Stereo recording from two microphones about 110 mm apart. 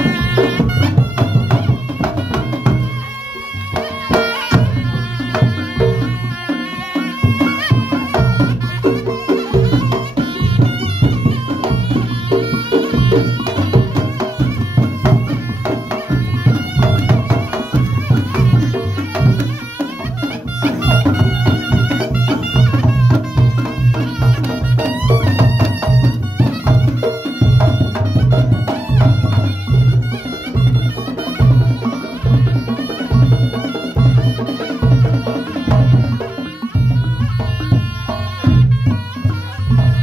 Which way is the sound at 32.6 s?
15° right (ahead or behind).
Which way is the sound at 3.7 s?
15° right (ahead or behind).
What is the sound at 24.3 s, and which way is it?
Music, 10° right (ahead or behind).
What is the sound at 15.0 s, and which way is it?
Music, 20° right (ahead or behind).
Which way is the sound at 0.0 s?
15° right (ahead or behind).